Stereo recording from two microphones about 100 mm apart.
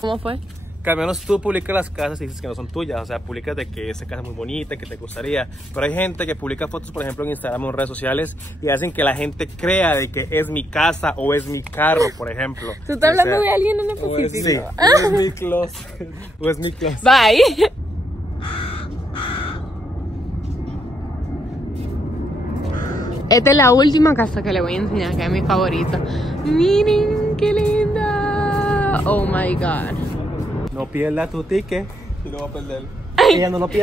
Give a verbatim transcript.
¿Cómo fue? Que al menos tú publicas las casas y dices que no son tuyas, o sea, publicas de que esa casa es muy bonita, que te gustaría, pero hay gente que publica fotos, por ejemplo, en Instagram o en redes sociales y hacen que la gente crea de que es mi casa o es mi carro, por ejemplo. ¿Tú estás hablando o sea, de alguien en específico? Sí. O es mi closet. O es mi closet. Bye. Esta es la última casa que le voy a enseñar, que es mi favorita. Miren, qué linda. Oh my God. No pierdas tu ticket. Y no va a perder. Ella no lo pierde.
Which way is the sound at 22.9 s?
40° left (ahead or behind).